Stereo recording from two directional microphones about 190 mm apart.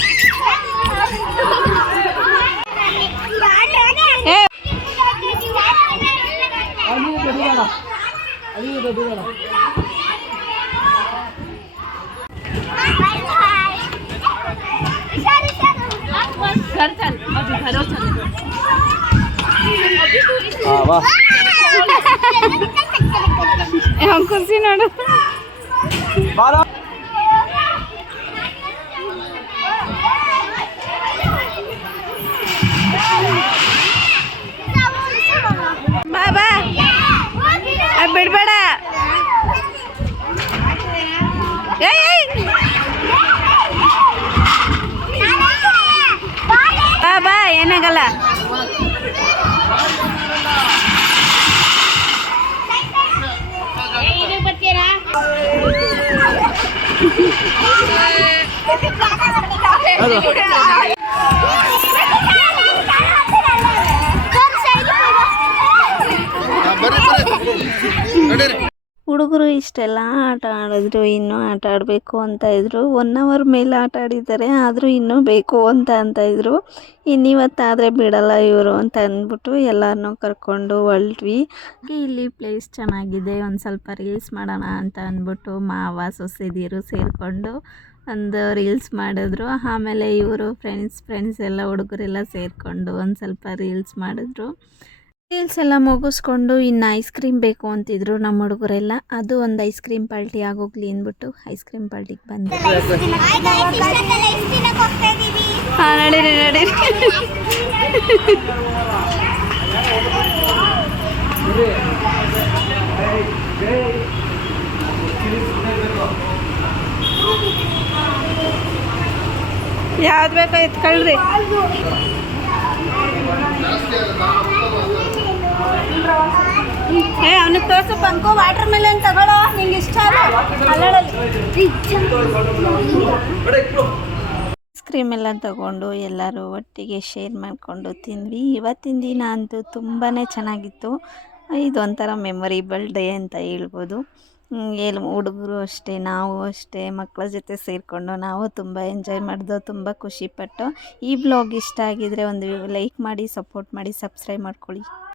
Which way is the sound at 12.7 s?
5° right (ahead or behind).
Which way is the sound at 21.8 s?
5° right (ahead or behind).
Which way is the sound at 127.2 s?
5° right (ahead or behind).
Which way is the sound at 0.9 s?
10° right (ahead or behind).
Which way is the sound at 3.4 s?
35° left (ahead or behind).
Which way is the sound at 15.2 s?
15° right (ahead or behind).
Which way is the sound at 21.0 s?
15° right (ahead or behind).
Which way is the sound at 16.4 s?
5° right (ahead or behind).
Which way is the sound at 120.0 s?
15° right (ahead or behind).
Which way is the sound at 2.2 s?
15° left (ahead or behind).